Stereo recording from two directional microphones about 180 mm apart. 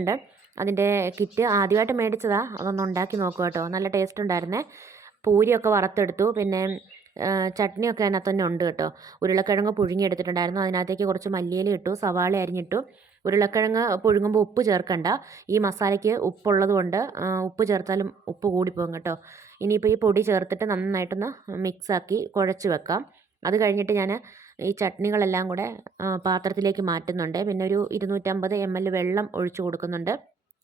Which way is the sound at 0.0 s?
15° right (ahead or behind).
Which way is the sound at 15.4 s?
15° right (ahead or behind).